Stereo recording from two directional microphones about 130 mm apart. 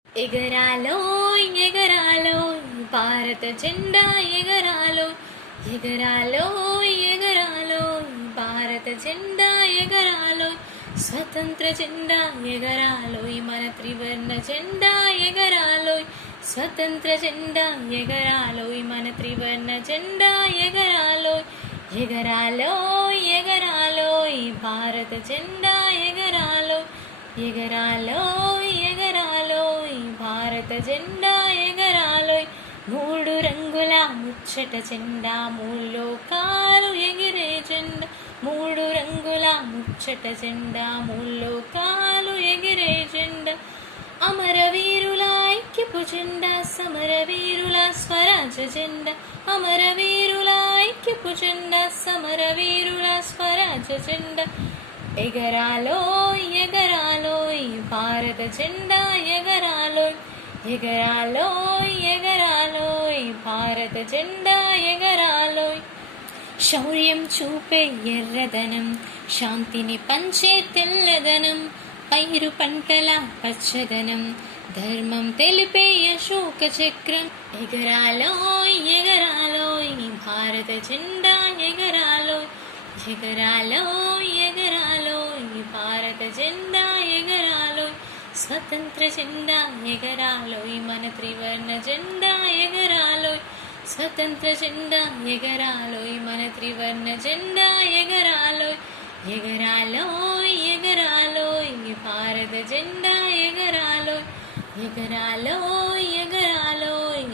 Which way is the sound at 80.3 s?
60° right (ahead or behind).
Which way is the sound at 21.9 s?
65° right (ahead or behind).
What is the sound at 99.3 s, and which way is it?
Music, 60° right (ahead or behind).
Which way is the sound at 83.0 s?
60° right (ahead or behind).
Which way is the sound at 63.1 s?
65° right (ahead or behind).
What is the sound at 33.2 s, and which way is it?
Music, 60° right (ahead or behind).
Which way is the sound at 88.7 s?
60° right (ahead or behind).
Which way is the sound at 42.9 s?
55° right (ahead or behind).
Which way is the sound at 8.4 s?
70° right (ahead or behind).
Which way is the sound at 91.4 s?
60° right (ahead or behind).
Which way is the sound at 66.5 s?
60° right (ahead or behind).